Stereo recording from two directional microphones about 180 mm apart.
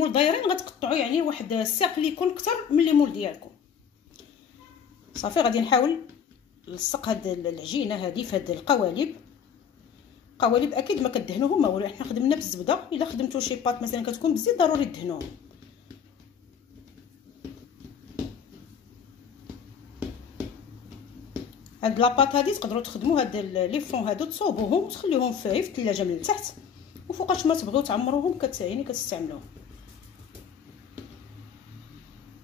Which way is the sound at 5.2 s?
25° left (ahead or behind).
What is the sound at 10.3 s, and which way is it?
A woman's voice, 25° left (ahead or behind).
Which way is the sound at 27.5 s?
30° left (ahead or behind).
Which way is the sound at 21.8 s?
30° left (ahead or behind).